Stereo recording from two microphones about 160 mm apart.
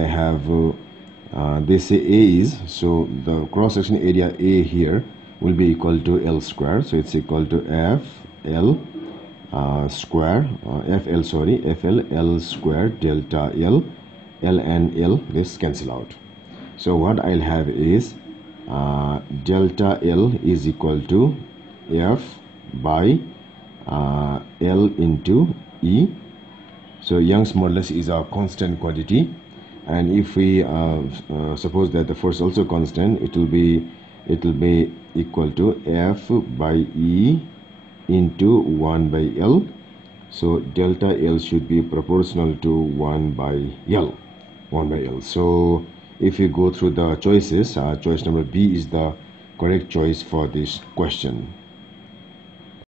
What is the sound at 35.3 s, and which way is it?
Speech, 40° right (ahead or behind).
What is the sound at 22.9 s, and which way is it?
Speech, 40° right (ahead or behind).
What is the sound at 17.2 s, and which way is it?
Speech, 40° right (ahead or behind).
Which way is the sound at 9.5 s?
40° right (ahead or behind).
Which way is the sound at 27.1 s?
35° right (ahead or behind).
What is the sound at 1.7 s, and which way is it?
Speech, 45° right (ahead or behind).